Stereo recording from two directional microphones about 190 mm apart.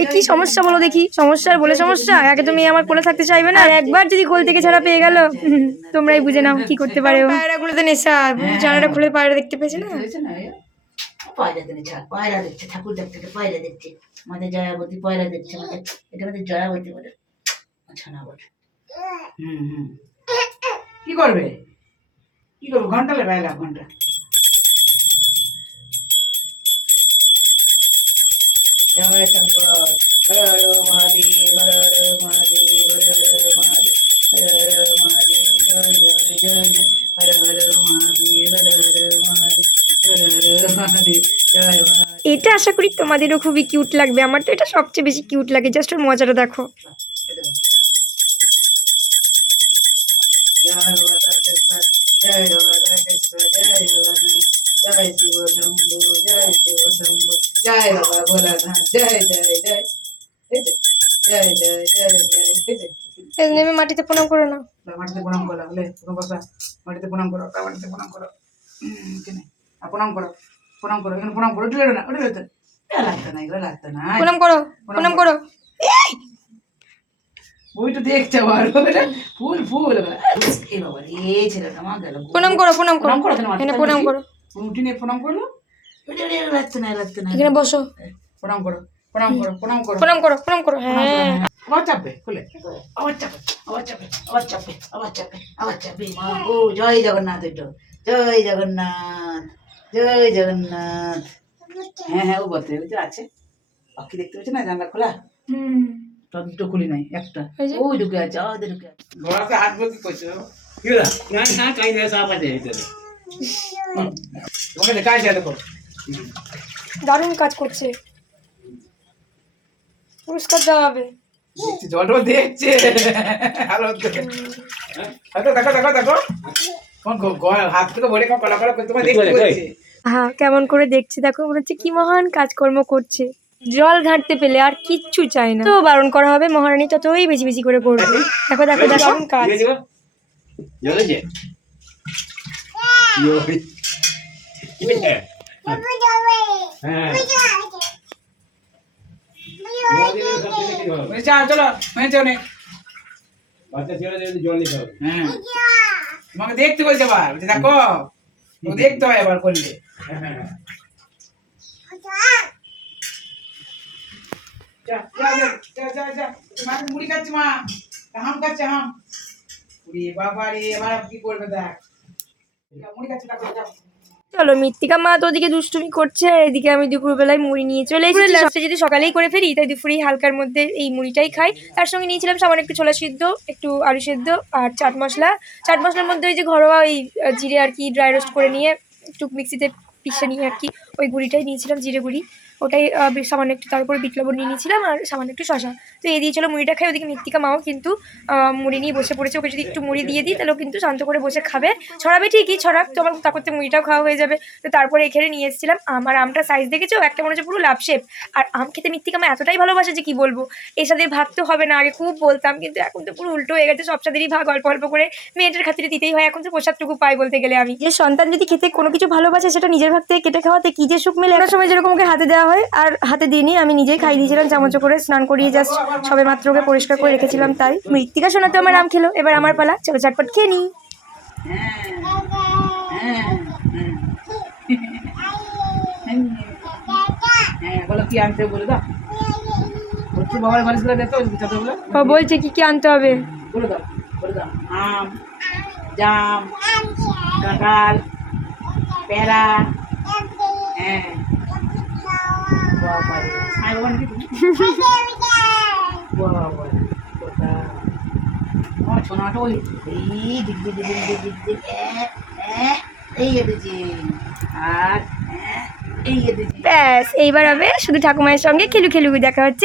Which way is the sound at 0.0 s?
20° right (ahead or behind).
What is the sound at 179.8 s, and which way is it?
Speech, 5° right (ahead or behind).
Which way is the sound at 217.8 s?
35° right (ahead or behind).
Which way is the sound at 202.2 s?
Centre (ahead or behind).